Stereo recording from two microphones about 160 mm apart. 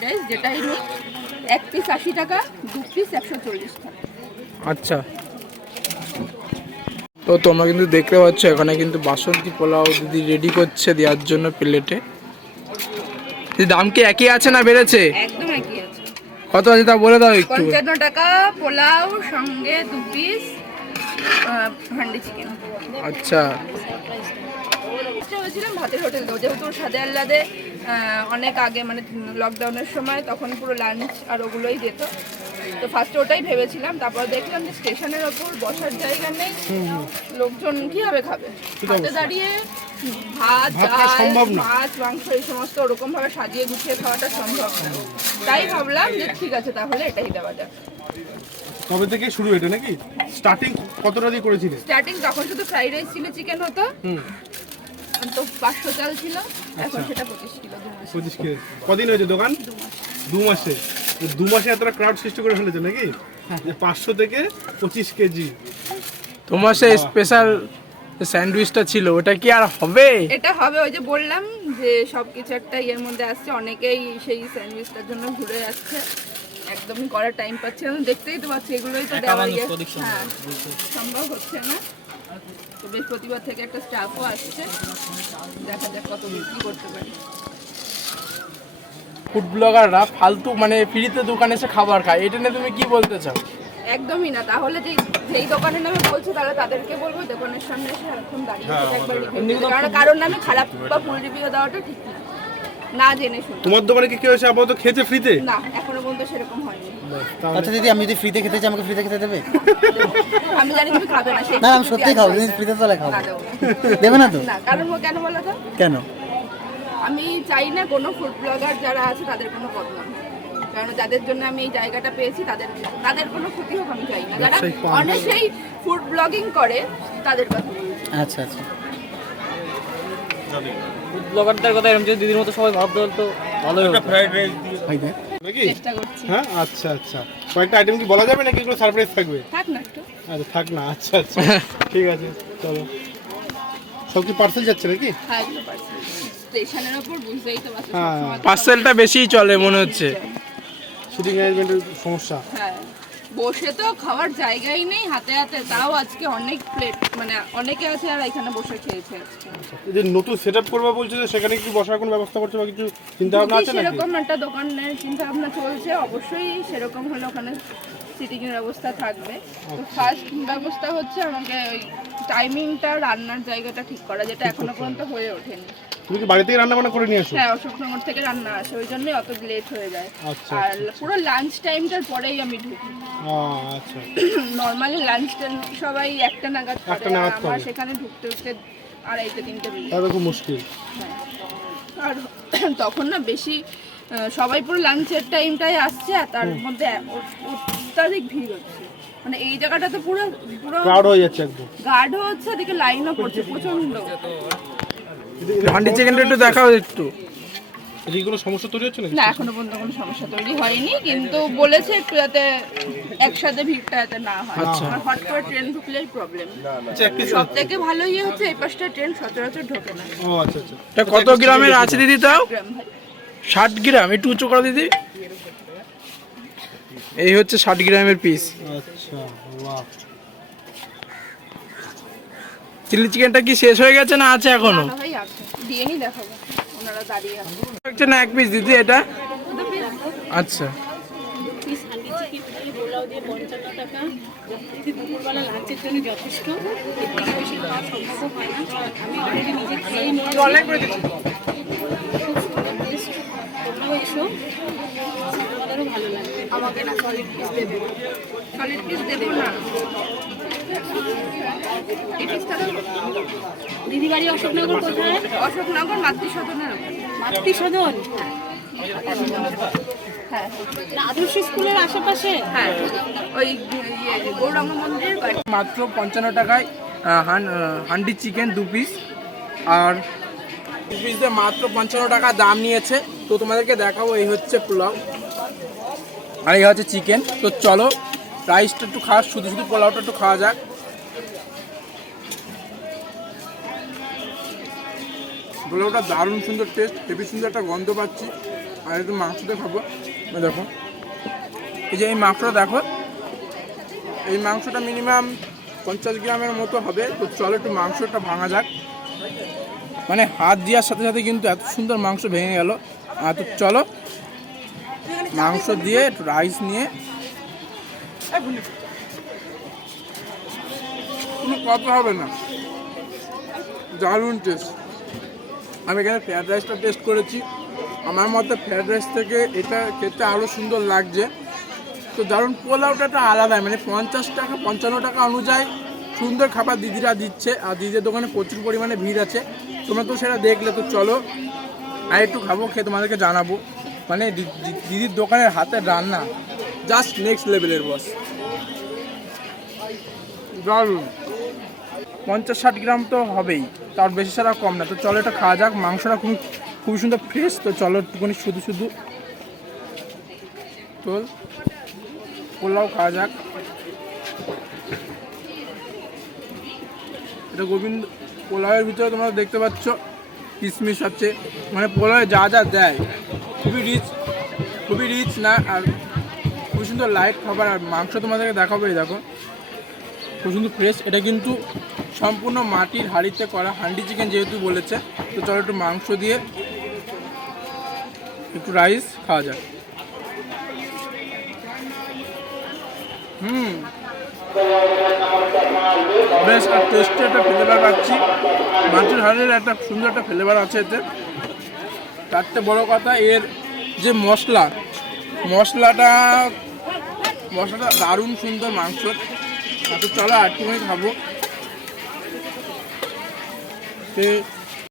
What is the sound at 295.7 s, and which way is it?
Speech, 25° right (ahead or behind).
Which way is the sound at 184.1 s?
15° right (ahead or behind).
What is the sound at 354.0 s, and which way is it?
Speech, 15° right (ahead or behind).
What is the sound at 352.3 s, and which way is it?
Speech, 10° right (ahead or behind).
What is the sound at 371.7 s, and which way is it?
Speech, 10° right (ahead or behind).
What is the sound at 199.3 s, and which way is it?
A woman's voice, 15° right (ahead or behind).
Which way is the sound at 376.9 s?
30° right (ahead or behind).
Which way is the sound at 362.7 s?
20° right (ahead or behind).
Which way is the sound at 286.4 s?
15° right (ahead or behind).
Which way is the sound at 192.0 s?
20° right (ahead or behind).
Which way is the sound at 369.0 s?
35° right (ahead or behind).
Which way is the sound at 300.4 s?
40° right (ahead or behind).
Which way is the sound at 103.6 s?
80° right.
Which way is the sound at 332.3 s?
20° right (ahead or behind).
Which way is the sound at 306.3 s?
30° right (ahead or behind).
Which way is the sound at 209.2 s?
25° right (ahead or behind).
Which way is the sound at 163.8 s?
10° right (ahead or behind).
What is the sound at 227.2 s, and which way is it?
Speech, 15° right (ahead or behind).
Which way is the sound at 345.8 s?
20° right (ahead or behind).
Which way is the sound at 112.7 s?
45° right (ahead or behind).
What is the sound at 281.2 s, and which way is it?
Speech, 25° right (ahead or behind).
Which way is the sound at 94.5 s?
15° right (ahead or behind).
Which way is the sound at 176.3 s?
25° left (ahead or behind).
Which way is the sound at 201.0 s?
45° left (ahead or behind).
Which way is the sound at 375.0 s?
30° right (ahead or behind).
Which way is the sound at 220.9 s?
Centre (ahead or behind).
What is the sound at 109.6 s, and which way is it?
Speech, 90° right.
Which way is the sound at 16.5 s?
Centre (ahead or behind).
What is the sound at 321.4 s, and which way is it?
Speech, 30° right (ahead or behind).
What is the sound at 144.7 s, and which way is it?
Speech, 50° left (ahead or behind).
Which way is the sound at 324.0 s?
20° right (ahead or behind).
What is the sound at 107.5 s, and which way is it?
Speech, 35° right (ahead or behind).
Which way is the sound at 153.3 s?
20° right (ahead or behind).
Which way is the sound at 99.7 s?
10° right (ahead or behind).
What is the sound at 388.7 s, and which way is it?
Speech, 25° right (ahead or behind).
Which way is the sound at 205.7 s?
15° right (ahead or behind).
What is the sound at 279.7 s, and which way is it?
Speech, 10° right (ahead or behind).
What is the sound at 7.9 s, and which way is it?
Speech, 10° left (ahead or behind).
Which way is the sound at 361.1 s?
30° right (ahead or behind).